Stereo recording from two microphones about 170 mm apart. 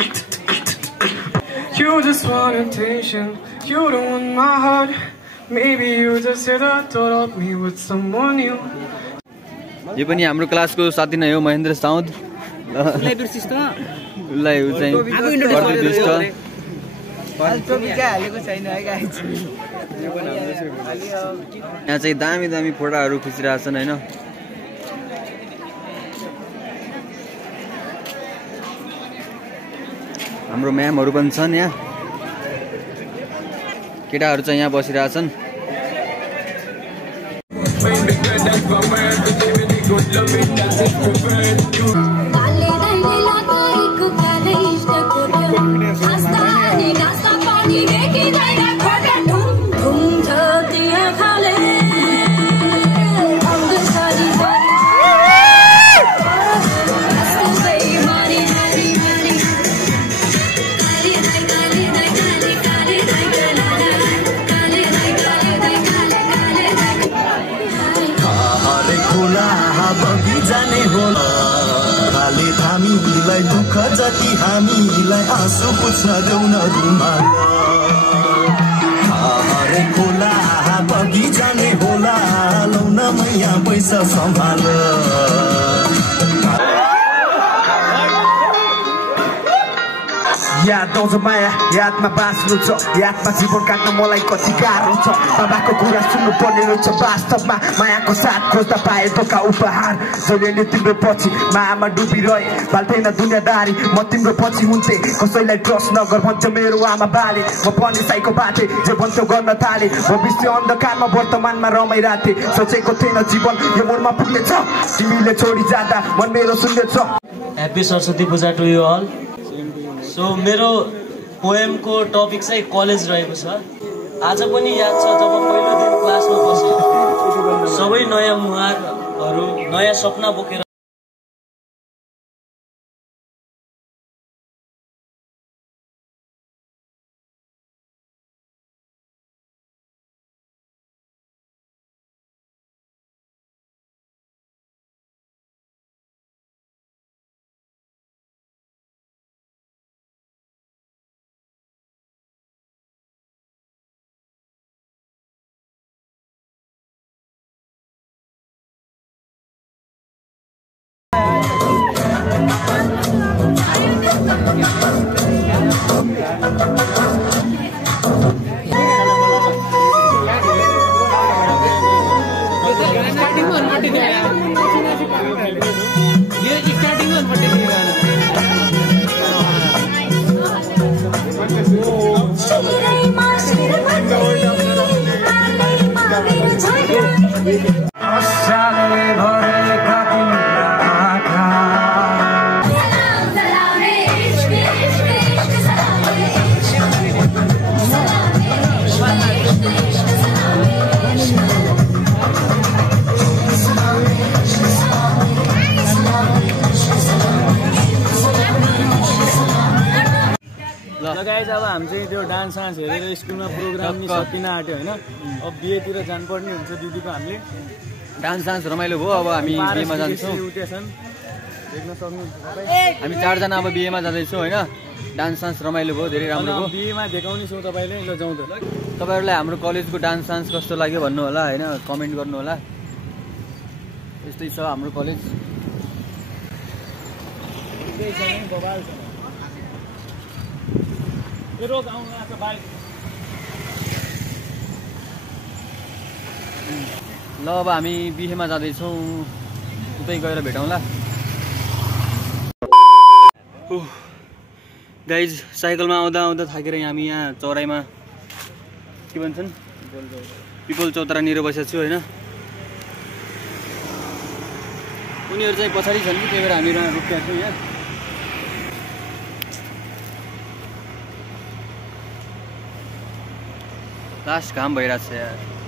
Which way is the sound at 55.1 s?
65° left (ahead or behind).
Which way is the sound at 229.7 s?
5° left (ahead or behind).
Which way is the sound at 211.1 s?
25° left (ahead or behind).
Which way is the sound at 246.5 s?
65° right (ahead or behind).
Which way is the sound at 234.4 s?
10° left (ahead or behind).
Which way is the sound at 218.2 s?
5° left (ahead or behind).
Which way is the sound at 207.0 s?
25° left (ahead or behind).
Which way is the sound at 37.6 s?
85° left.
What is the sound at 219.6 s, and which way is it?
Speech, 20° left (ahead or behind).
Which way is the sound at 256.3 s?
25° right (ahead or behind).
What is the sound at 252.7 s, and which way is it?
Beep, centre (ahead or behind).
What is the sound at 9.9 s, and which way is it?
Speech, 5° left (ahead or behind).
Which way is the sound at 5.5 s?
20° left (ahead or behind).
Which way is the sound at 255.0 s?
Centre (ahead or behind).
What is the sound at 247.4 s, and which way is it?
Speech, 5° left (ahead or behind).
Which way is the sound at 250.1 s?
5° left (ahead or behind).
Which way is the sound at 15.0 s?
65° left (ahead or behind).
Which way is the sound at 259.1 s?
15° right (ahead or behind).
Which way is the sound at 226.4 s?
20° left (ahead or behind).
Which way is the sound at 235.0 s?
25° left (ahead or behind).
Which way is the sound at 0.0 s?
15° left (ahead or behind).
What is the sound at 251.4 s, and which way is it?
Vehicle, 55° right (ahead or behind).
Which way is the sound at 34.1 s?
Centre (ahead or behind).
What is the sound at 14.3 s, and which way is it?
Speech, 5° right (ahead or behind).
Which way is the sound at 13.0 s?
90° left.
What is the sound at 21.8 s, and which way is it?
A man's voice, 5° left (ahead or behind).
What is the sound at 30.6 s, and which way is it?
A man's voice, 15° right (ahead or behind).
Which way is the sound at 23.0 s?
5° left (ahead or behind).